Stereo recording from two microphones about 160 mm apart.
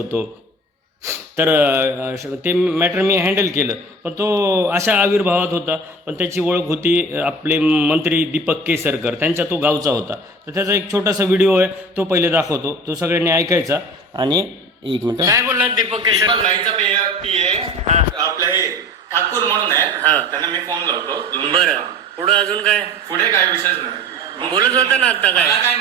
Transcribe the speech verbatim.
होतो. तर ते मॅटर मी हँडल केलं, पण तो अशा आविर्भावात होता. पण त्याची ओळख होती आपले मंत्री दीपक केसरकर, त्यांच्या तो गावचा होता. तर त्याचा एक छोटासा व्हिडिओ आहे, तो पहिले दाखवतो, तो सगळ्यांनी ऐकायचा. आणि एक मिनिट काय बोलला दीपक केसरकर आपल्या हे ठाकूर म्हणून आहे, त्यांना मी फोन लावतो. बरं, पुढे अजून काय? पुढे काय विषयच नाही, बोलत होतं ना आता काय.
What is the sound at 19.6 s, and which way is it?
A man's voice, 10° left (ahead or behind).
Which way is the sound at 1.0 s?
15° right (ahead or behind).